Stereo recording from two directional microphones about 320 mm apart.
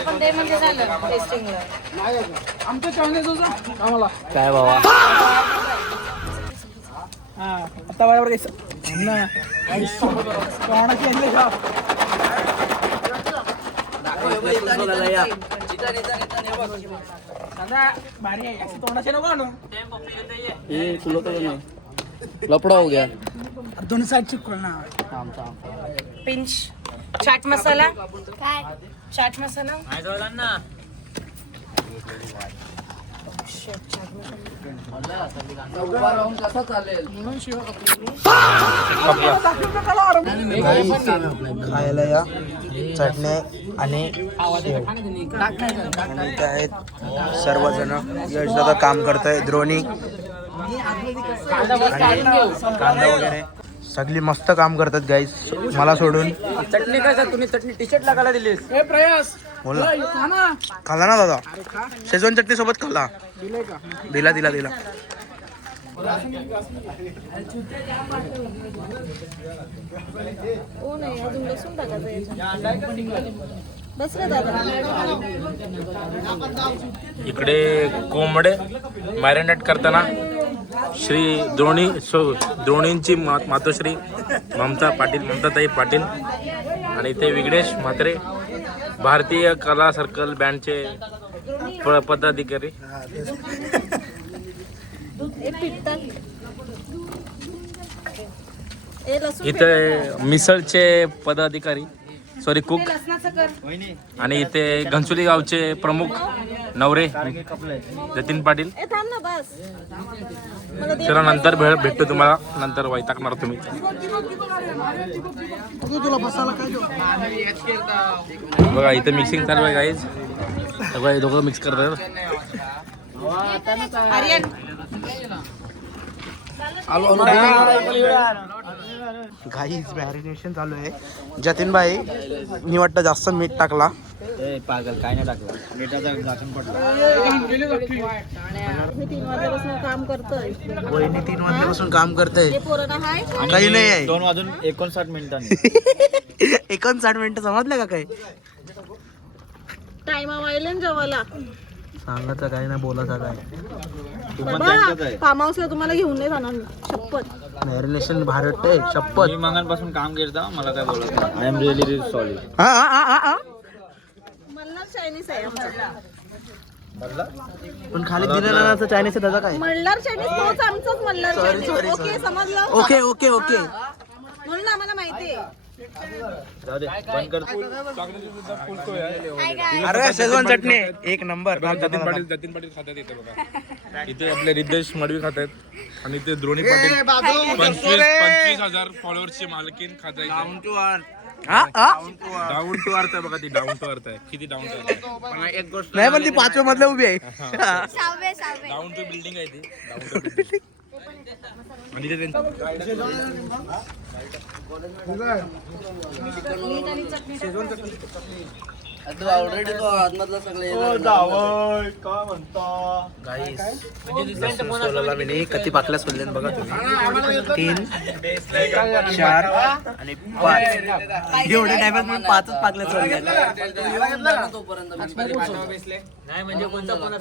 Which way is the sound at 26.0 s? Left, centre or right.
Right.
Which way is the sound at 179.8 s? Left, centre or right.
Centre.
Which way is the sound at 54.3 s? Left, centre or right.
Centre.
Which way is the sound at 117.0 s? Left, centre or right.
Right.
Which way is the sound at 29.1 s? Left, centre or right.
Right.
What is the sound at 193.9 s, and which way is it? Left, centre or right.
A man's voice, left.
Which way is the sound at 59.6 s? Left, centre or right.
Centre.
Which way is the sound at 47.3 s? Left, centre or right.
Centre.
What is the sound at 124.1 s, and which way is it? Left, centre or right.
Speech, centre.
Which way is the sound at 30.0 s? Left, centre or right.
Centre.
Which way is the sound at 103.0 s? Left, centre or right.
Right.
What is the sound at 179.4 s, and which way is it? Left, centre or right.
Speech, right.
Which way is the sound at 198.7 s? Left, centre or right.
Centre.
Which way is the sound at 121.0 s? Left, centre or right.
Centre.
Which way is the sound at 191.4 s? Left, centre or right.
Centre.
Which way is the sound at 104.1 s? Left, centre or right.
Centre.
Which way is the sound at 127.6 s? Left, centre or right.
Centre.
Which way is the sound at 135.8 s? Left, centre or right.
Right.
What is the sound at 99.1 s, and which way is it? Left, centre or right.
Speech, centre.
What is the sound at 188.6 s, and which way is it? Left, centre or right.
A man's voice, left.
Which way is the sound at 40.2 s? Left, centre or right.
Right.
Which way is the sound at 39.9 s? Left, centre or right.
Centre.